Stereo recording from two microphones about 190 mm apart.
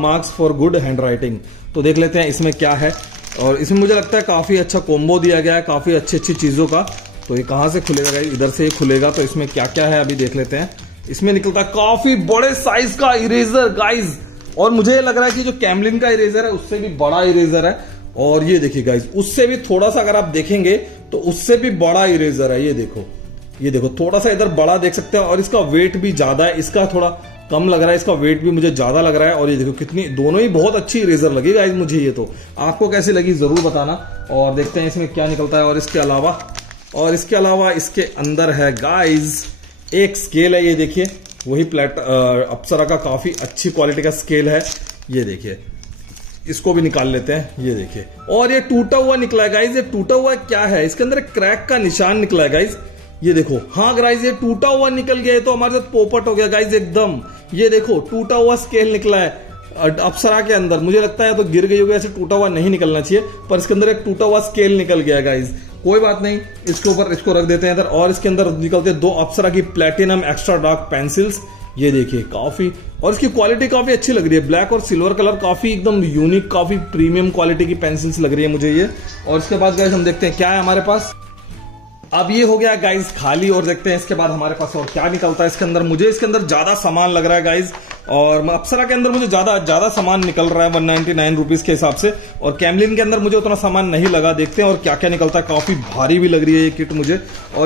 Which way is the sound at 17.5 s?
50° left (ahead or behind).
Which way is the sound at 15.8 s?
60° left (ahead or behind).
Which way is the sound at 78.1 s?
40° left (ahead or behind).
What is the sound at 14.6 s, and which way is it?
A man's voice, 20° left (ahead or behind).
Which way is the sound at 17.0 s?
25° left (ahead or behind).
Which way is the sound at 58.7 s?
40° left (ahead or behind).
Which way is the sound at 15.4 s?
40° left (ahead or behind).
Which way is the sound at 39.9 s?
40° left (ahead or behind).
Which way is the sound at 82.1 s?
55° left (ahead or behind).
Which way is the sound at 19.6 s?
40° left (ahead or behind).